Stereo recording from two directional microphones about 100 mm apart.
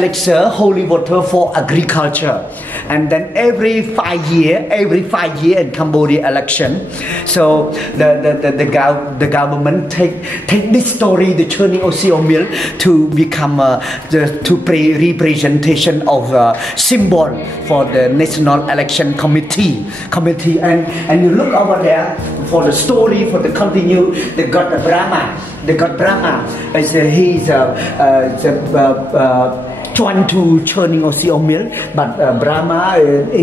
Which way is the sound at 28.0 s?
30° left (ahead or behind).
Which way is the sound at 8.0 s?
Centre (ahead or behind).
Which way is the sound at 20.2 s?
15° left (ahead or behind).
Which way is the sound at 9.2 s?
15° left (ahead or behind).